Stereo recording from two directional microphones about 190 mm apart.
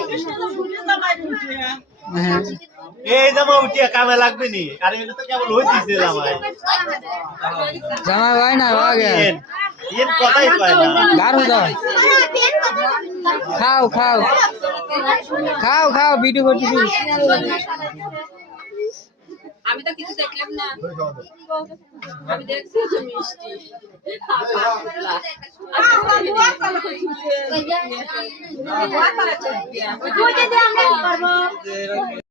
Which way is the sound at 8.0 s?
25° left (ahead or behind).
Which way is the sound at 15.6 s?
20° left (ahead or behind).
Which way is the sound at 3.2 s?
10° right (ahead or behind).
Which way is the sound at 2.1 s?
15° left (ahead or behind).